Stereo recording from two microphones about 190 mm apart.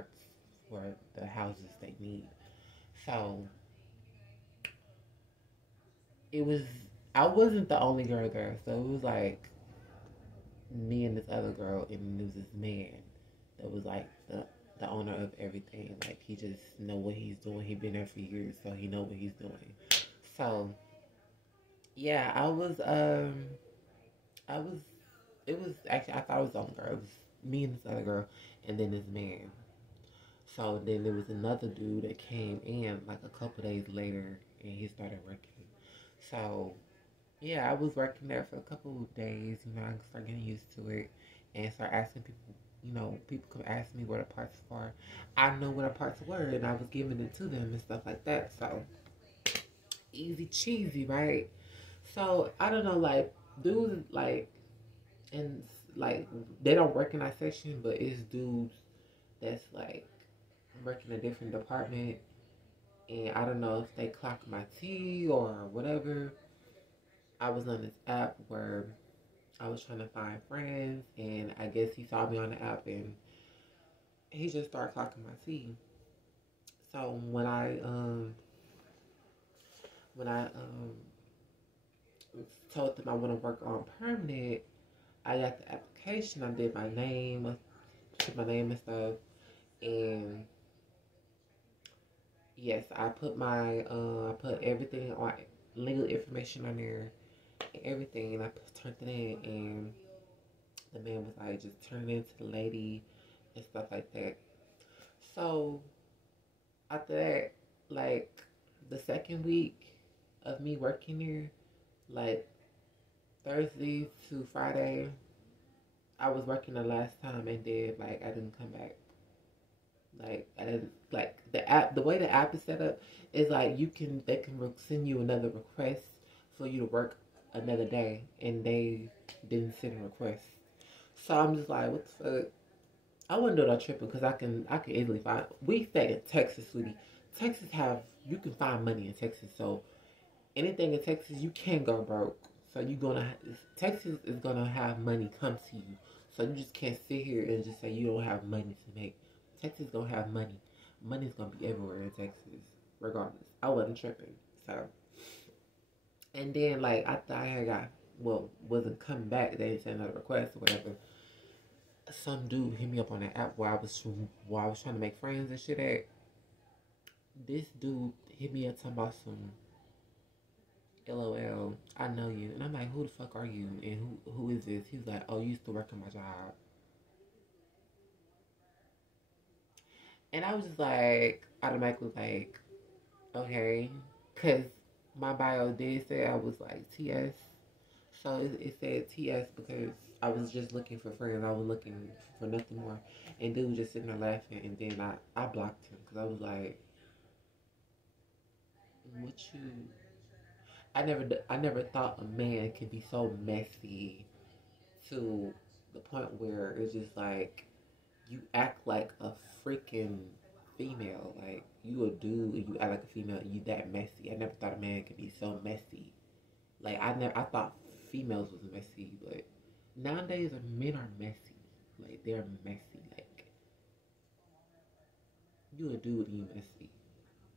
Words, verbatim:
for the houses they need. So it was, I wasn't the only girl there. So it was like me and this other girl, and there was this man that was like the the owner of everything. Like, he just know what he's doing. He been there for years, so he know what he's doing. So yeah, I was um I was it was actually I thought it was the only girl. It was me and this other girl, and then this man. So then there was another dude that came in like a couple days later, and he started working. So yeah, I was working there for a couple of days. You know, I started getting used to it and start asking people. You know, people could ask me where the parts were. I know where the parts were, and I was giving it to them and stuff like that. So easy cheesy, right? So I don't know, like dudes, like, and like they don't work in that section, but it's dudes that's like working a different department, and I don't know if they clock my tea or whatever. I was on this app where I was trying to find friends, and I guess he saw me on the app, and he just started clocking my tea. So when I um when I um told them I want to work on permanent, I got the application. I did my name, put my name and stuff, and yes, I put my uh I put everything on legal information on there. Everything, and I turned it in, and the man was like, just turn it into the lady and stuff like that. So after that, like the second week of me working there, like Thursday to Friday, I was working the last time, and then like I didn't come back. Like I didn't like the app. The way the app is set up is like you can they can send you another request for you to work another day, and they didn't send a request. So I'm just like, what the fuck? I wouldn't do that tripping, because I can I can easily find. We stay in Texas, sweetie. Texas have you can find money in Texas, so anything in Texas you can go broke. So you gonna Texas is gonna have money come to you. So you just can't sit here and just say you don't have money to make. Texas gonna have money. Money's gonna be everywhere in Texas, regardless. I wasn't tripping, so. And then, like, after I got, well, wasn't coming back, they didn't send another request or whatever. Some dude hit me up on that app where I was, where I was trying to make friends and shit at. This dude hit me up talking about some LOL, I know you. And I'm like, who the fuck are you? And who who is this? He was like, oh, you used to work on my job. And I was just like, automatically like, okay. Because my bio did say I was like T S. So it, it said T S because I was just looking for friends. I was looking for nothing more. And dude was just sitting there laughing. And then I, I blocked him because I was like, what you... I never, I never thought a man could be so messy to the point where it's just like, you act like a freaking female. Like, you a dude and you act like a female and you that messy. I never thought a man could be so messy. Like, I never, I thought females was messy, but nowadays men are messy. Like, they're messy. Like, you a dude and you messy.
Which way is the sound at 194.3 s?
30° right (ahead or behind).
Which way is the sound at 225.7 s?
20° left (ahead or behind).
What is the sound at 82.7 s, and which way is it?
Speech, 20° left (ahead or behind).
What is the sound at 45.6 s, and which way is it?
Speech, 20° left (ahead or behind).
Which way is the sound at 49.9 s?
20° left (ahead or behind).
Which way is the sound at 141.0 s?
20° left (ahead or behind).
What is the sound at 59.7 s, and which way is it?
Speech, 15° left (ahead or behind).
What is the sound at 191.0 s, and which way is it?
Speech, 20° left (ahead or behind).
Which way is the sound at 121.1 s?
30° right (ahead or behind).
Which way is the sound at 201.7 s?
20° left (ahead or behind).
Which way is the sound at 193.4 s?
20° left (ahead or behind).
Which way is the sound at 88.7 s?
20° left (ahead or behind).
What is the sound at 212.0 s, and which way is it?
Speech, 20° left (ahead or behind).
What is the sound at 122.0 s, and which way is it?
Speech, 20° left (ahead or behind).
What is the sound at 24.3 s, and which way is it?
Speech, 20° left (ahead or behind).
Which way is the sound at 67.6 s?
20° left (ahead or behind).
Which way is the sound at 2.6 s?
20° left (ahead or behind).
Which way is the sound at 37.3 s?
20° left (ahead or behind).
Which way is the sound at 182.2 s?
20° left (ahead or behind).